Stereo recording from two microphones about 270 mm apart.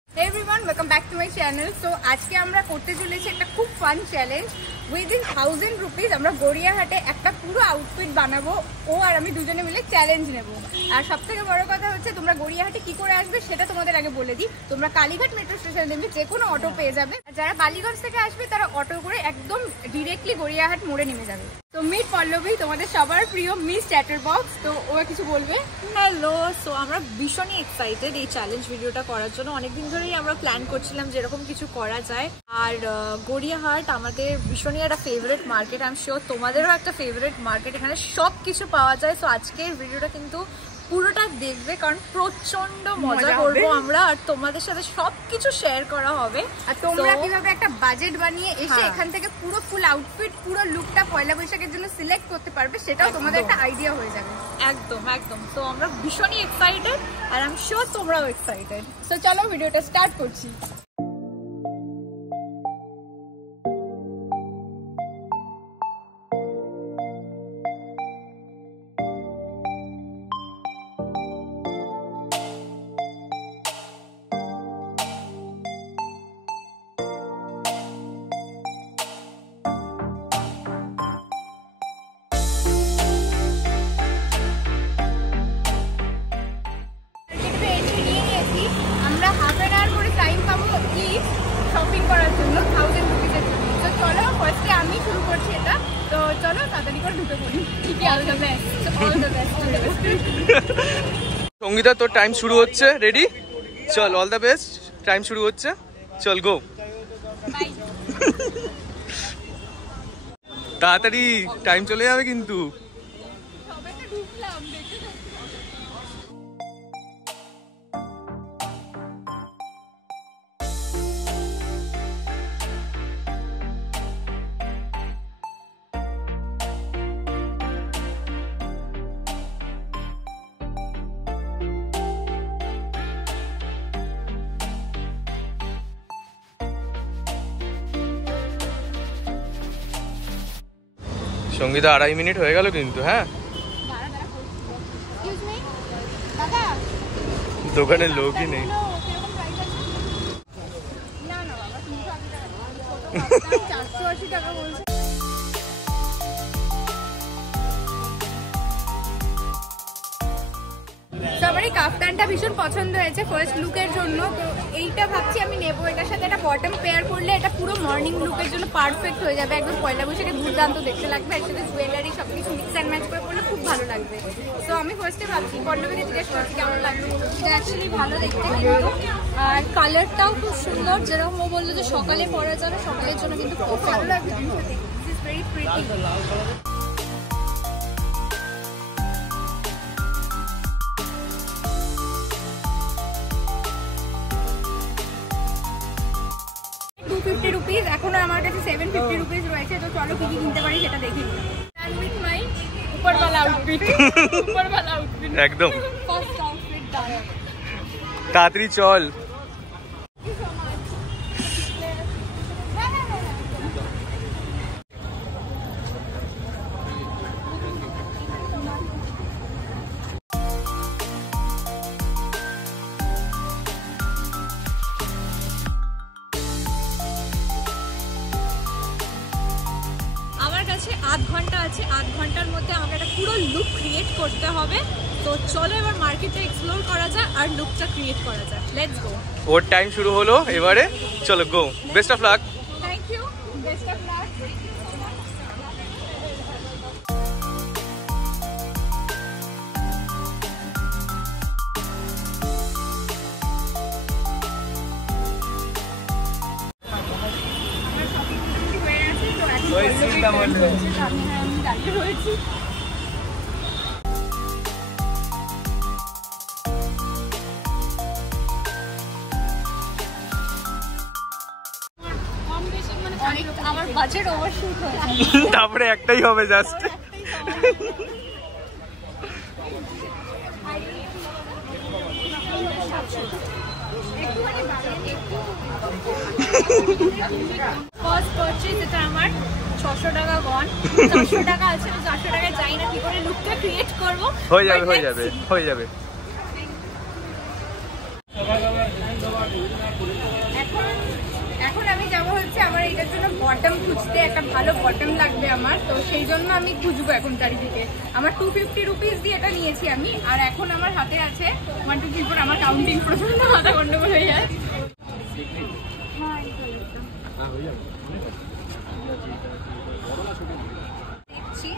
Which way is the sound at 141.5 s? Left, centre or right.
Centre.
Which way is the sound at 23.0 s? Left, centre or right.
Centre.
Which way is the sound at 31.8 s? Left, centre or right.
Centre.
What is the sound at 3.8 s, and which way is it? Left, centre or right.
Speech, centre.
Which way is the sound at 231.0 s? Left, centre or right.
Centre.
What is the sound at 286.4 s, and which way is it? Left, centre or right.
Speech, centre.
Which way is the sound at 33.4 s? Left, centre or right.
Left.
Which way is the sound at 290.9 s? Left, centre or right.
Centre.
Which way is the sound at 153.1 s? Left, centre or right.
Centre.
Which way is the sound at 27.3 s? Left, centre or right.
Centre.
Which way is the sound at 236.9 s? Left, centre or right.
Centre.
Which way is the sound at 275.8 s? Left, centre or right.
Centre.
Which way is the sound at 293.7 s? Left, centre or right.
Centre.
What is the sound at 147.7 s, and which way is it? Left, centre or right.
Speech, centre.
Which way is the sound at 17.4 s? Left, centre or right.
Centre.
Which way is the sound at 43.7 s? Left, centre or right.
Centre.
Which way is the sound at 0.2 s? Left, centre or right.
Centre.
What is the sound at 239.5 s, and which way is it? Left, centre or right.
Speech, centre.